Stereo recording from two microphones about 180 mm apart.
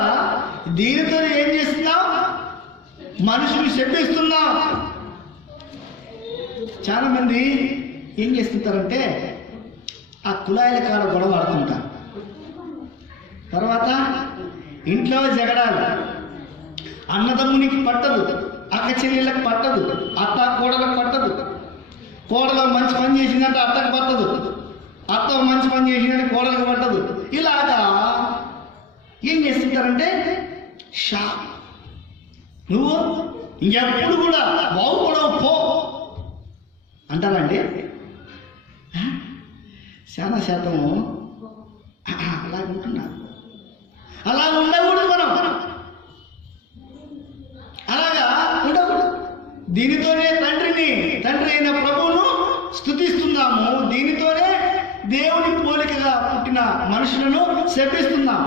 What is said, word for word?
దీనితో ఏం చేస్తున్నాం? మనుషులు శపిస్తున్నాం. చాలా మంది ఏం చేస్తుంటారంటే ఆ కుళాయిల కాడ గొడవ ఆడుతుంటారు, తర్వాత ఇంట్లో జగడాలు, అన్నదమ్మునికి పట్టదు, అక్క చెల్లెళ్ళకి పట్టదు, అత్త కోడలకు పట్టదు, కోడలో మంచి పని చేసిందంటే అత్తకు పట్టదు, అత్త మంచి పని చేసిందంటే కోడలకు పట్టదు. ఇలాగా ఏం చేస్తుంటారంటే షా నువ్వు ఇంకెప్పుడు కూడా బాగుపడవు పో అంటారండి. చాలా శాతము అలా ఉంటున్నారు. అలా ఉండకూడదు, మనం అలాగా ఉండకూడదు. దీనితోనే తండ్రిని తండ్రి అయిన ప్రభువును స్తుతిస్తున్నాము, దీనితోనే దేవుని పోలికగా పుట్టిన మనుషులను శపిస్తున్నాము.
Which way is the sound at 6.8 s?
50° left (ahead or behind).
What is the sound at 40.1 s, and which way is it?
A man's voice, 50° left (ahead or behind).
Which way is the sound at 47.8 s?
55° left (ahead or behind).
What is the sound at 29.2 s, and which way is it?
A man's voice, 55° left (ahead or behind).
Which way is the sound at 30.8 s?
50° left (ahead or behind).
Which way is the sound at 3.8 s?
55° left (ahead or behind).